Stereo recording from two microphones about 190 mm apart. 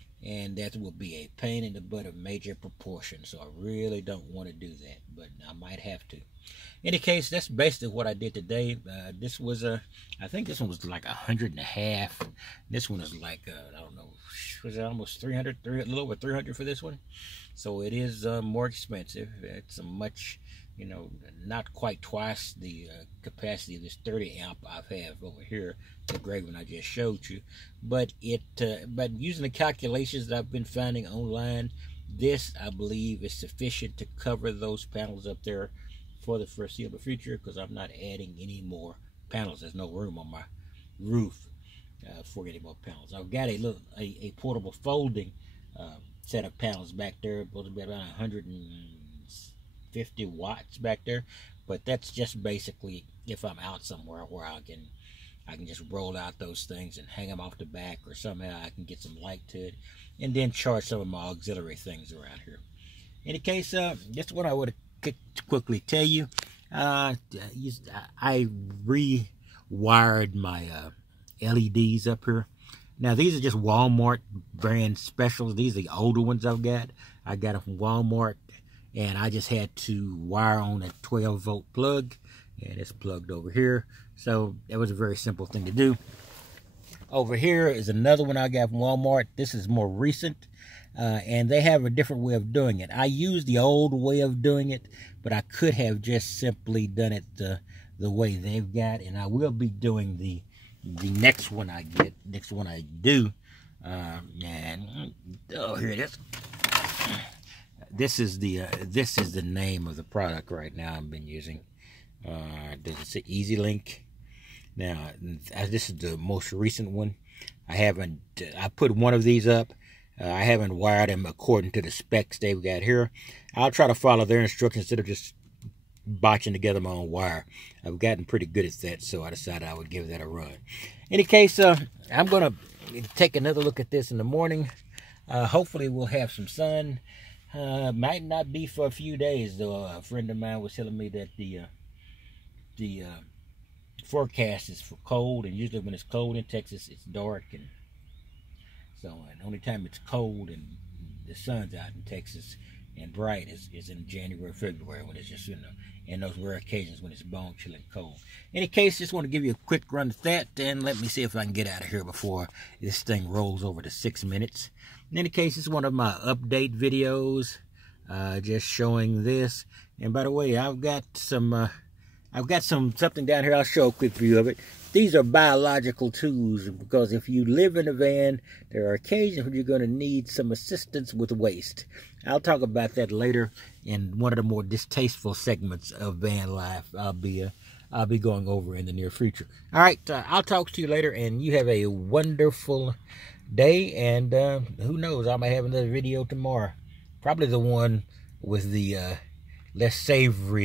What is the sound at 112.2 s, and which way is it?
Speech, centre (ahead or behind).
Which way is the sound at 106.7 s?
5° right (ahead or behind).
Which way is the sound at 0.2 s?
5° right (ahead or behind).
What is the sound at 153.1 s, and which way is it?
Speech, centre (ahead or behind).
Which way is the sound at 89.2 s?
5° left (ahead or behind).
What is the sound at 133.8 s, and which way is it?
Speech, 10° right (ahead or behind).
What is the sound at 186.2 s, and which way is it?
Speech, 15° right (ahead or behind).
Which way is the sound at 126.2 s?
5° left (ahead or behind).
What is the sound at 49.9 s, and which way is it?
Speech, 5° left (ahead or behind).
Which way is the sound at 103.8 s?
10° right (ahead or behind).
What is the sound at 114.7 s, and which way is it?
Speech, centre (ahead or behind).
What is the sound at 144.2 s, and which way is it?
Speech, 5° right (ahead or behind).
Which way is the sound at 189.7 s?
10° right (ahead or behind).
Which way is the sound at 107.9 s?
5° right (ahead or behind).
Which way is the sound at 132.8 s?
Centre (ahead or behind).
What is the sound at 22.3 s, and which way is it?
Speech, centre (ahead or behind).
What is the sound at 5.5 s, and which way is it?
Speech, centre (ahead or behind).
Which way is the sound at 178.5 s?
10° right (ahead or behind).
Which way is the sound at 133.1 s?
10° right (ahead or behind).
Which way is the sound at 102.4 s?
20° left (ahead or behind).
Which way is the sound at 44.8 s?
5° left (ahead or behind).